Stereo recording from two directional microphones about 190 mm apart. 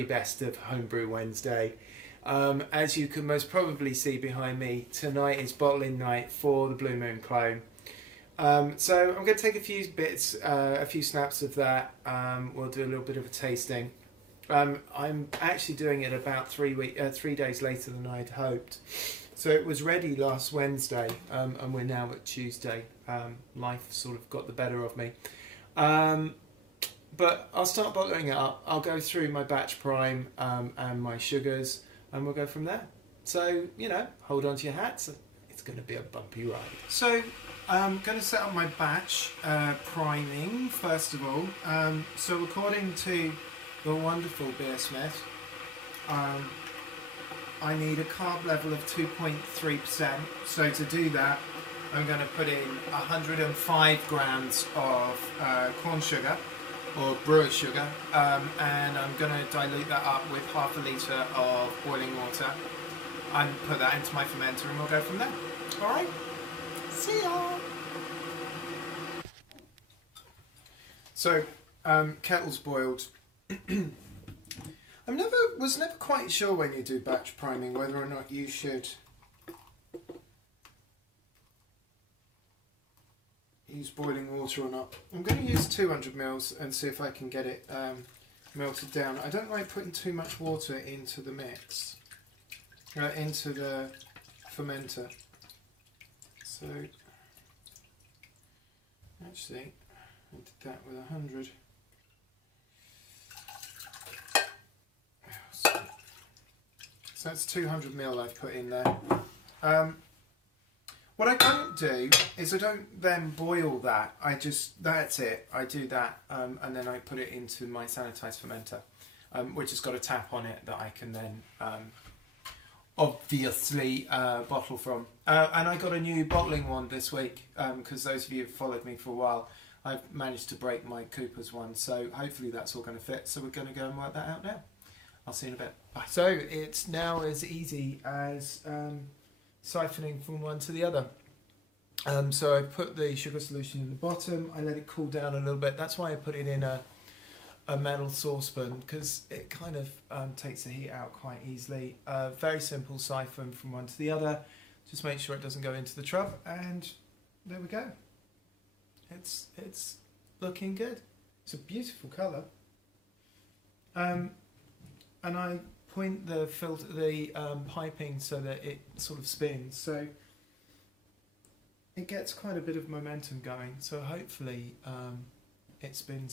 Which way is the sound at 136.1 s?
Centre (ahead or behind).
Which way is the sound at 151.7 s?
5° left (ahead or behind).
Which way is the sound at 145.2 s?
5° left (ahead or behind).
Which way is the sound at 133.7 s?
20° left (ahead or behind).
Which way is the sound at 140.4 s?
5° right (ahead or behind).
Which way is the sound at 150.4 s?
5° left (ahead or behind).